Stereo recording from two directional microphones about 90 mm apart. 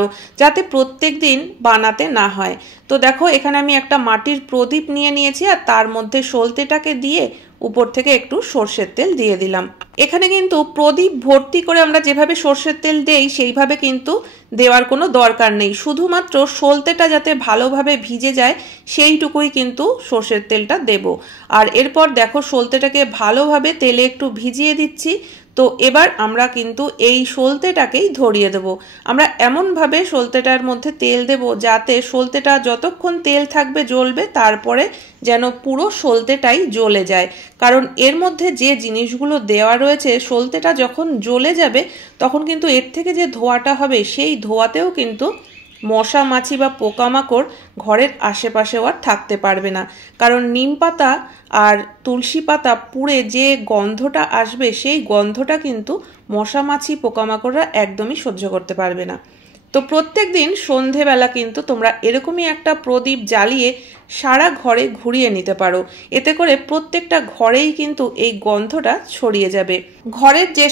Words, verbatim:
যাতে প্রত্যেক দিন বানাতে না হয়। তো দেখো এখানে আমি একটা মাটির প্রদীপ নিয়ে নিয়েছি আর তার মধ্যে সলতেটাকে দিয়ে উপর থেকে একটু সর্ষের তেল দিয়ে দিলাম। এখানে কিন্তু প্রদীপ ভর্তি করে আমরা যেভাবে সর্ষের তেল দেই সেইভাবে কিন্তু দেওয়ার কোনো দরকার নেই, শুধুমাত্র সলতেটা যাতে ভালোভাবে ভিজে যায় সেইটুকুই কিন্তু সর্ষের তেলটা দেব। আর এরপর দেখো সলতেটাকে ভালোভাবে তেলে একটু ভিজিয়ে দিচ্ছি। তো এবার আমরা কিন্তু এই সলতেটাকেই ধরিয়ে দেব। আমরা এমনভাবে সলতেটার মধ্যে তেল দেব যাতে সলতেটা যতক্ষণ তেল থাকবে জ্বলবে, তারপরে যেন পুরো সলতেটাই জ্বলে যায়। কারণ এর মধ্যে যে জিনিসগুলো দেওয়া রয়েছে সলতেটা যখন জ্বলে যাবে তখন কিন্তু এর থেকে যে ধোঁয়াটা হবে সেই ধোঁয়াতেও কিন্তু মশা মাছি বা পোকামাকড় ঘরের আশেপাশেও আর থাকতে পারবে না। কারণ নিম পাতা আর তুলসী পাতা পুড়ে যে গন্ধটা আসবে সেই গন্ধটা কিন্তু মশা মাছি পোকামাকড়রা একদমই সহ্য করতে পারবে না। তো প্রত্যেক দিন সন্ধেবেলা কিন্তু তোমরা এরকমই একটা প্রদীপ জ্বালিয়ে সারা ঘরে ঘুরিয়ে নিতে পারো। এতে করে প্রত্যেকটা ঘরেই কিন্তু এই গন্ধটা ছড়িয়ে যাবে। ঘরের যে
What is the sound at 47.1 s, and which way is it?
Speech, 20° right (ahead or behind).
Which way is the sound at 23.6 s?
30° right (ahead or behind).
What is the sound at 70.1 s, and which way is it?
A woman's voice, 50° right (ahead or behind).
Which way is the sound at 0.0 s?
35° right (ahead or behind).